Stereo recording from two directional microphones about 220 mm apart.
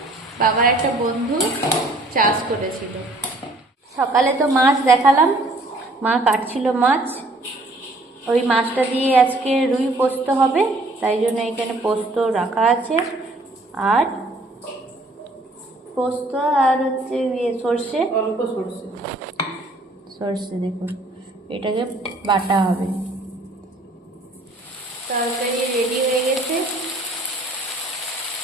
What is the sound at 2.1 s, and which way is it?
A woman's voice, 40° right (ahead or behind).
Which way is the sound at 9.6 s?
10° right (ahead or behind).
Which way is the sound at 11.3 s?
5° right (ahead or behind).